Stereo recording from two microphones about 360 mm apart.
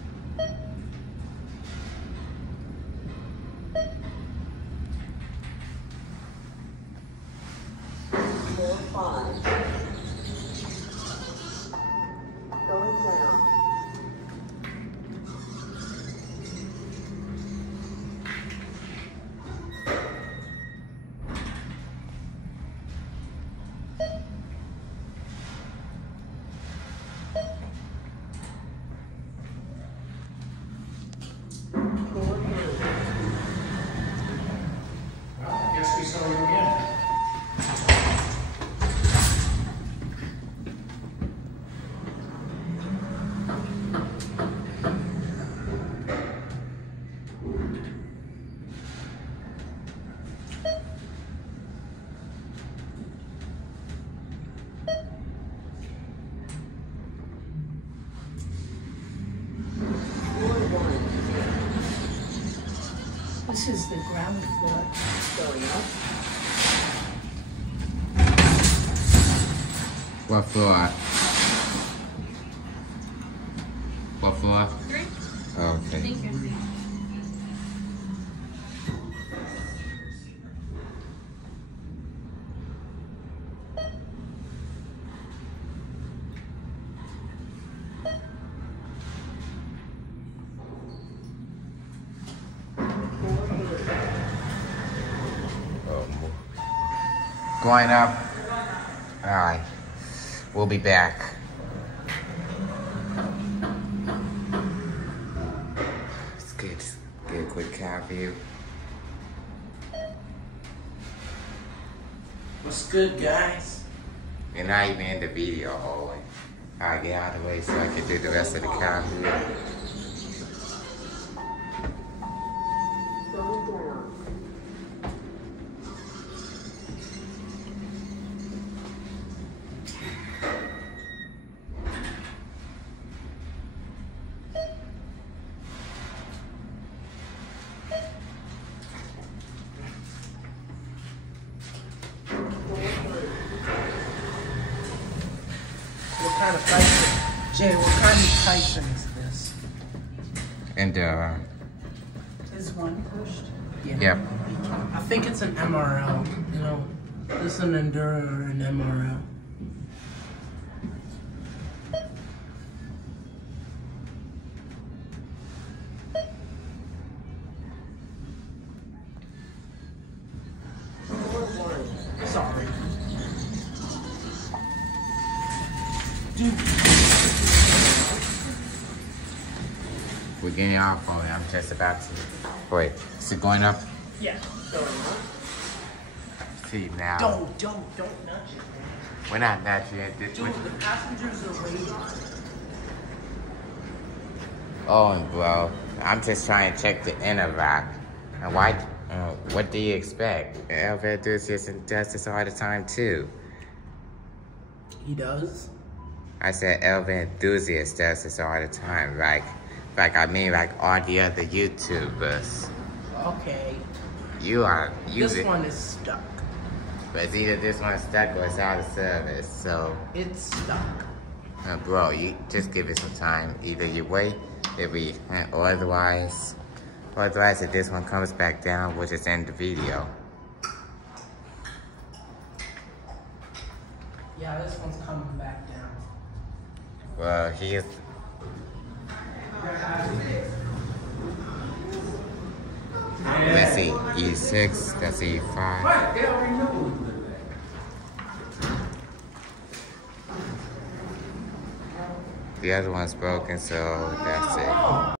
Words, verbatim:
Four, five. Going down. This is the ground floor. Going up. What floor? What floor? Three. Oh, okay. Thank you. Going up. All right. We'll be back. Let's get, get a quick car view. What's good, guys? You're not even in the video, Owen. All right, get out of the way so I can do the rest of the car view. What kind of Tyson? Jay, what kind of Tyson is this? And uh is one pushed? Yeah. Yep. I think it's an M R L. You know, this is an Enduro or an M R L. Sorry. Dude. We're getting off on it. I'm just about to. Wait, is it going up? Yeah, going up. See now. Don't, don't, don't nudge it. We're not nudging it. Dude, the passengers are waiting. Oh, bro. I'm just trying to check the inner rack. And why? Uh, what do you expect? Elvira does this and does this all the time too. He does? I said Elvira Enthusiast does this all the time. Like, like I mean like all the other YouTubers. Okay. You are... You this one is stuck. But it's either this one's stuck or it's out of service, so... It's stuck. Uh, bro, you just give it some time. Either you wait, if we, or otherwise... Or otherwise, if this one comes back down, we'll just end the video. Yeah, this one's coming back down. Well, he is... Let's see, E six, that's E five. Right, they already know. The other one's broken, so that's it.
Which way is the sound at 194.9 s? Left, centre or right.
Centre.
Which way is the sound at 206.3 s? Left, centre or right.
Centre.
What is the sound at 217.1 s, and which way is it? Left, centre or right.
Speech, centre.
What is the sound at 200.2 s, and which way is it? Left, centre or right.
Speech, centre.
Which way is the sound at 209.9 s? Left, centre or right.
Centre.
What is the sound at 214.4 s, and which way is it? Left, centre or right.
Speech, centre.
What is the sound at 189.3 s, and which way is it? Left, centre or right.
Speech, centre.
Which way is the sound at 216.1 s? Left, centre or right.
Centre.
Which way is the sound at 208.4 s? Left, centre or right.
Centre.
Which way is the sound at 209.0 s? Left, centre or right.
Centre.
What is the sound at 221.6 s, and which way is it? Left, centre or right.
Speech, centre.